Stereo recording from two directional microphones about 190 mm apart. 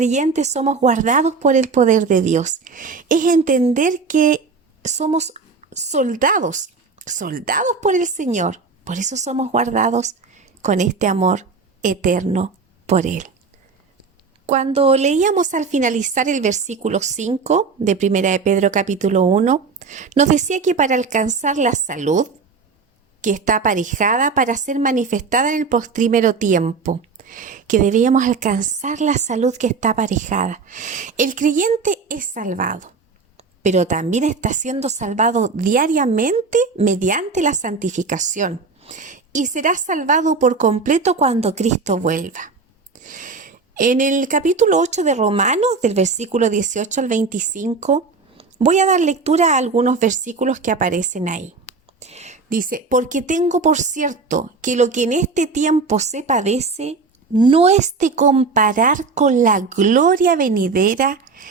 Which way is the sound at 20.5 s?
40° right (ahead or behind).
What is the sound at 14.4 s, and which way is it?
A woman's voice, 35° right (ahead or behind).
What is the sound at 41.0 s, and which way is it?
A woman's voice, 35° right (ahead or behind).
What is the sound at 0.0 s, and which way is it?
A woman's voice, 40° right (ahead or behind).